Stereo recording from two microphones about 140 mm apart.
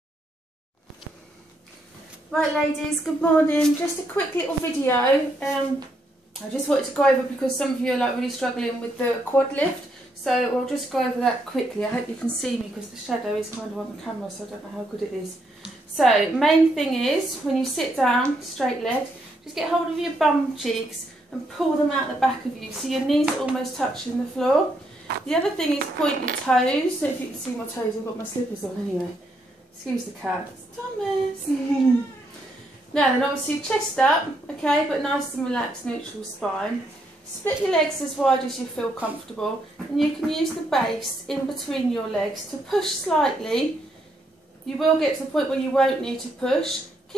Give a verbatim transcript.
Right ladies, good morning. Just a quick little video. Um, I just wanted to go over because some of you are like really struggling with the quad lift. So we'll just go over that quickly. I hope you can see me because the shadow is kind of on the camera, so I don't know how good it is. So main thing is when you sit down straight legged, just get hold of your bum cheeks and pull them out the back of you so your knees are almost touching the floor. The other thing is point your toes. So if you can see my toes, I've got my slippers on anyway. Excuse the cat. It's Thomas. Now then, obviously chest up, okay, but nice and relaxed, neutral spine. Split your legs as wide as you feel comfortable, and you can use the base in between your legs to push slightly. You will get to the point where you won't need to push.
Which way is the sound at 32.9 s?
5° left (ahead or behind).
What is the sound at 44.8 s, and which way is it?
A woman's voice, 5° left (ahead or behind).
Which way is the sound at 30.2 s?
5° right (ahead or behind).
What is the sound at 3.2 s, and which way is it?
Speech, 10° left (ahead or behind).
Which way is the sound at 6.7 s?
5° left (ahead or behind).